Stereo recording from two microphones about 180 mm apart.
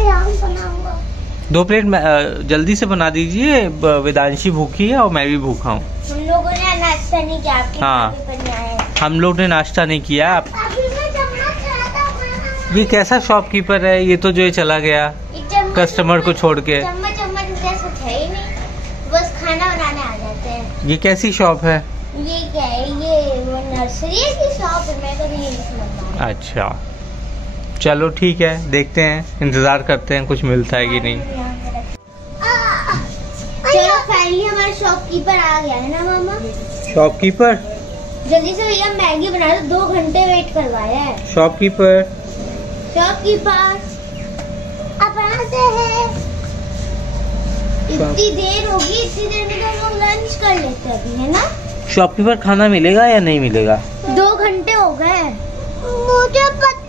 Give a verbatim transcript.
दो प्लेट जल्दी से बना दीजिए, वेदांशी भूखी है और मैं भी भूखा हूँ। हम लोगों ने नाश्ता नहीं किया। हाँ, हम लोग ने नाश्ता नहीं किया। आप ये कैसा शॉपकीपर है, ये तो जो ये चला गया कस्टमर को छोड़ के। चम्मच चम्मच जैसा है ही नहीं, बस खाना बनाने आ जाते हैं। ये कैसी शॉप है? ये क्या है? ये वो नर्सरी की शॉप है, मैं तो नहीं समझ। अच्छा चलो ठीक है, देखते हैं, इंतजार करते हैं कुछ मिलता है कि नहीं। चलो फाइनली हमारा शॉपकीपर आ गया है ना मामा। शॉपकीपर जल्दी से भैया मैगी बना दो, दो घंटे वेट करवाया है। शॉपकीपर शॉपकीपर अब आते हैं। इतनी देर होगी, इतनी देर में तो हम लोग लंच कर लेते हैं अभी, है ना। शॉपकीपर खाना मिलेगा या नहीं मिलेगा? दो घंटे हो गए। मुझे पता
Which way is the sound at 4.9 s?
5° left (ahead or behind).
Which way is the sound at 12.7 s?
15° left (ahead or behind).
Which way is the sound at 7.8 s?
Centre (ahead or behind).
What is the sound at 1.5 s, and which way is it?
Speech, centre (ahead or behind).